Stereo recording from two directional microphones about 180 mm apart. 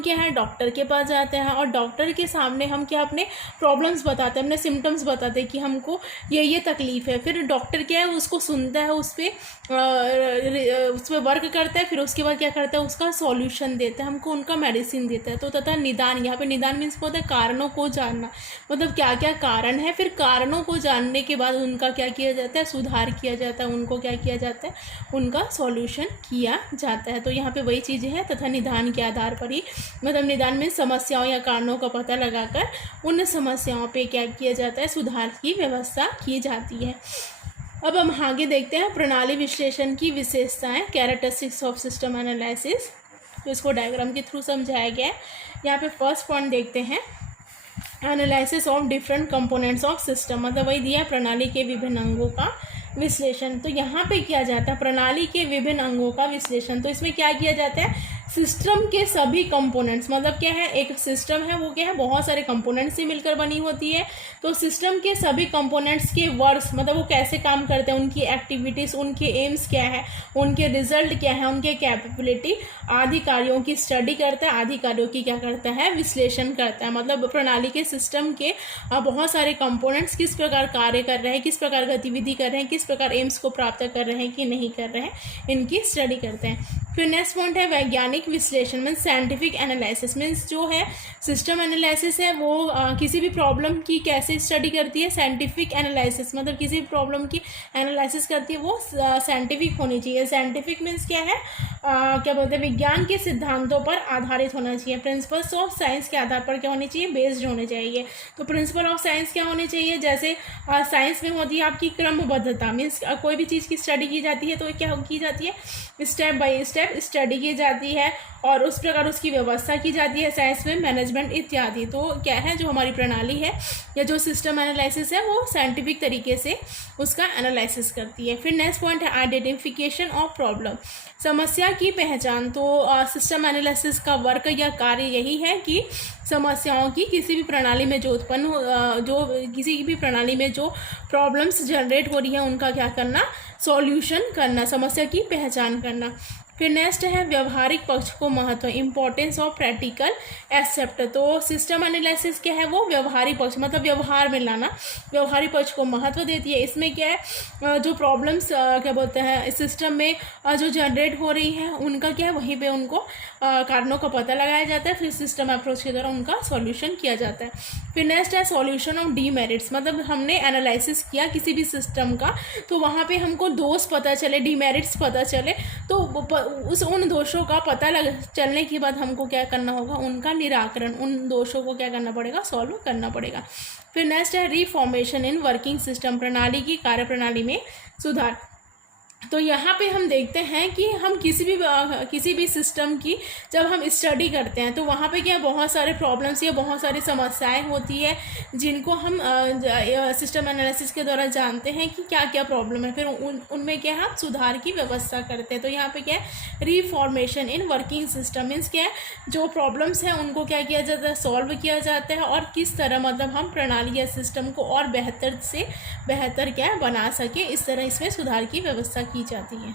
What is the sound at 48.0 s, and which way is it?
A woman's voice, 45° right (ahead or behind).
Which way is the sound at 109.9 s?
45° right (ahead or behind).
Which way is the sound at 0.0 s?
40° right (ahead or behind).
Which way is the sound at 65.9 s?
45° right (ahead or behind).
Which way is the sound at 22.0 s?
40° right (ahead or behind).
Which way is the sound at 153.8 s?
50° right (ahead or behind).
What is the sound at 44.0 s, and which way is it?
A woman's voice, 45° right (ahead or behind).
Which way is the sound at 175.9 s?
50° right (ahead or behind).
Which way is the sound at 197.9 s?
50° right (ahead or behind).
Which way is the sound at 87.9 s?
45° right (ahead or behind).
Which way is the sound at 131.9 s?
45° right (ahead or behind).